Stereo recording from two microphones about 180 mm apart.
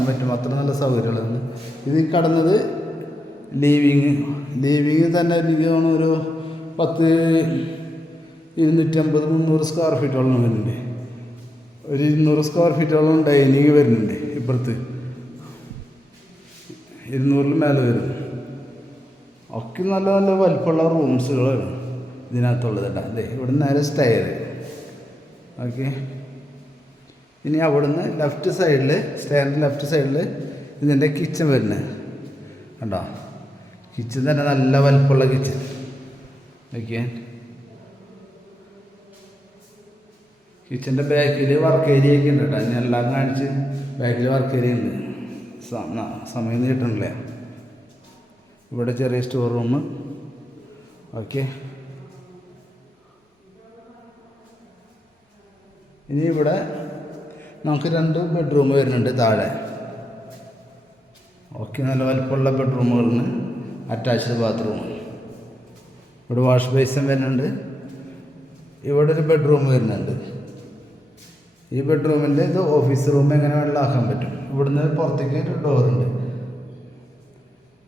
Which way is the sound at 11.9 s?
15° left (ahead or behind).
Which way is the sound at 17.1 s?
15° left (ahead or behind).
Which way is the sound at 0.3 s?
20° left (ahead or behind).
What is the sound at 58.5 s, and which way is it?
A man's voice, 30° left (ahead or behind).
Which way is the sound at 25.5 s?
15° left (ahead or behind).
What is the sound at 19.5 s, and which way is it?
A man's voice, 5° left (ahead or behind).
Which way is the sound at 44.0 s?
25° left (ahead or behind).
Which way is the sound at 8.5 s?
25° left (ahead or behind).